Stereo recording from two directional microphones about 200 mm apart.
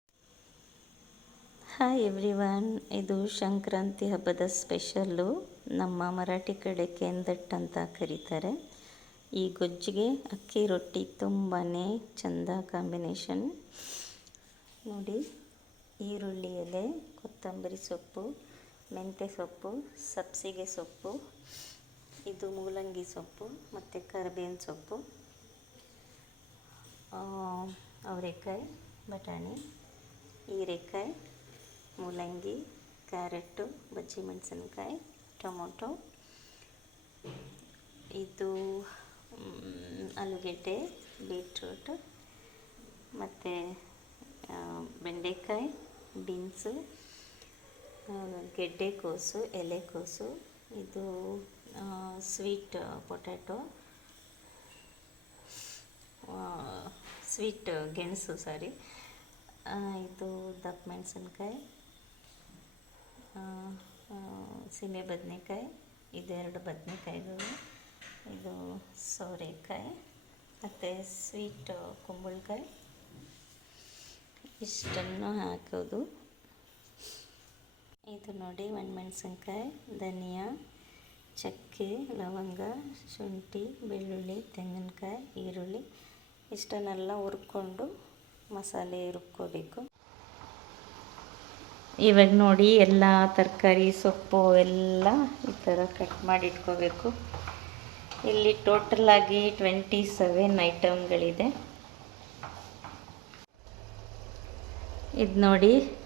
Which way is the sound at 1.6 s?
Centre (ahead or behind).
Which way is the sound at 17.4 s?
Centre (ahead or behind).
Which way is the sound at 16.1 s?
10° right (ahead or behind).